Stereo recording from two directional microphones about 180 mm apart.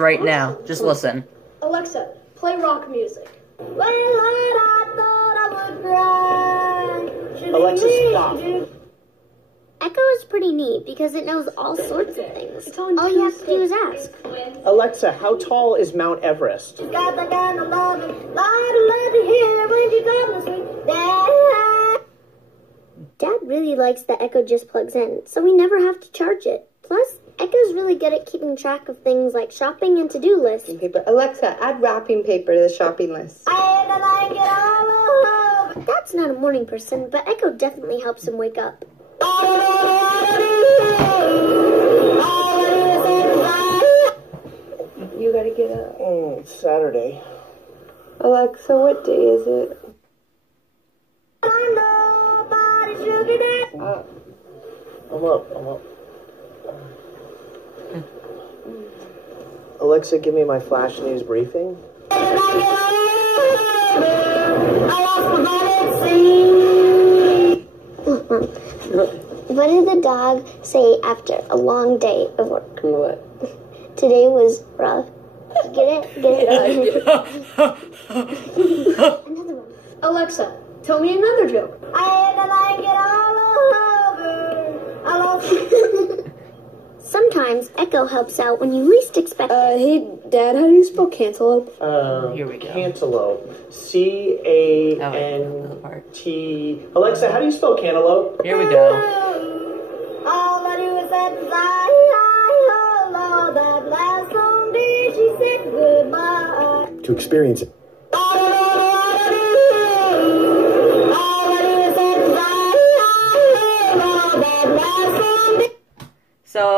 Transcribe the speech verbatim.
right now. Just listen. Alexa, play rock music. Well, I thought I would cry. Alexa, stop. Echo is pretty neat because it knows all sorts of things. All you have to do is ask. Alexa, how tall is Mount Everest? Dad really likes that Echo just plugs in, so we never have to charge it. Plus, Echo's really good at keeping track of things like shopping and to-do lists. Paper. Alexa, add wrapping paper to the shopping list. Dad's not a morning person, but Echo definitely helps him wake up. You gotta get up. Oh, it's Saturday. Alexa, what day is it? Uh, I'm up, I'm up. Alexa, give me my flash news briefing. What did the dog say after a long day of work? What? Today was rough. Get it? Get it? Yeah, another one. Alexa, tell me another joke. I had to like it all over. Sometimes Echo helps out when you least expect it. Uh, hey, Dad, how do you spell cantaloupe? Um, Here we go. Cantaloupe. C A N T. Alexa, how do you spell cantaloupe? Here we go. All I do is that that last song day she said goodbye. To experience it. So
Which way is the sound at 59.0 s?
45° left (ahead or behind).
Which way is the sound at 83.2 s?
45° left (ahead or behind).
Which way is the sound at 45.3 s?
45° left (ahead or behind).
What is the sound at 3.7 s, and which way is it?
Child singing, 45° left (ahead or behind).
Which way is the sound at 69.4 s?
45° left (ahead or behind).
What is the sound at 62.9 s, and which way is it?
Guitar, 45° left (ahead or behind).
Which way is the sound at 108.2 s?
45° left (ahead or behind).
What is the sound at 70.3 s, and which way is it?
A woman's voice, 45° left (ahead or behind).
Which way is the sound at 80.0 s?
45° left (ahead or behind).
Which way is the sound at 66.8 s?
45° left (ahead or behind).